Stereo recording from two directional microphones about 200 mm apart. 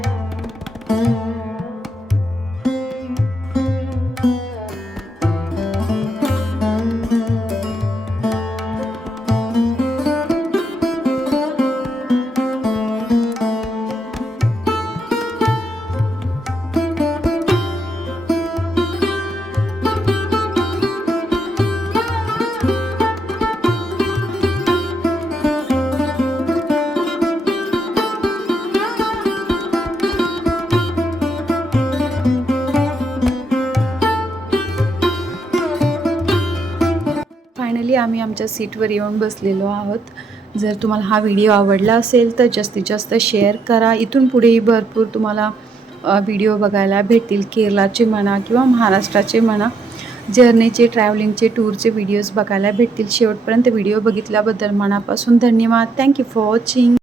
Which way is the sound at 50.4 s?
5° right (ahead or behind).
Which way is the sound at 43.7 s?
5° right (ahead or behind).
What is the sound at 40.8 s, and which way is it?
A woman's voice, 10° right (ahead or behind).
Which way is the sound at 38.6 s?
5° right (ahead or behind).